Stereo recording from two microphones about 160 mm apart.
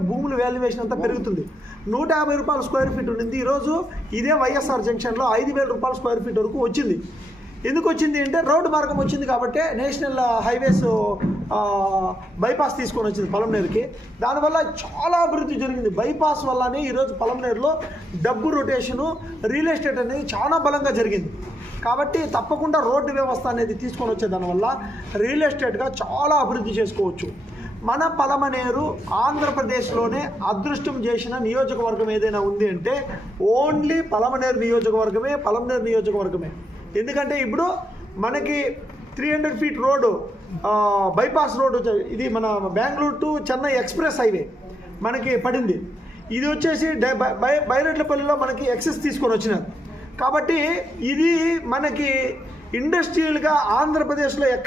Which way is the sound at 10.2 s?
15° right (ahead or behind).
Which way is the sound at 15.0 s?
10° left (ahead or behind).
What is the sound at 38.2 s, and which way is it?
A man's voice, 10° right (ahead or behind).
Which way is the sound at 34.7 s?
15° right (ahead or behind).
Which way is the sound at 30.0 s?
10° right (ahead or behind).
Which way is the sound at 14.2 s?
5° right (ahead or behind).